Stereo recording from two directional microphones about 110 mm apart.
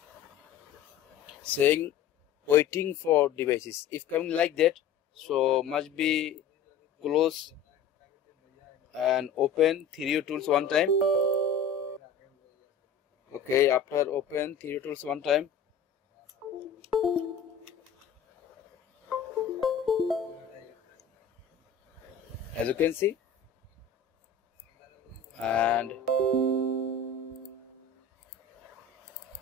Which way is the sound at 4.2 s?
10° left (ahead or behind).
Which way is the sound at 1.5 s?
20° left (ahead or behind).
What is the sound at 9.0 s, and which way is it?
Speech, centre (ahead or behind).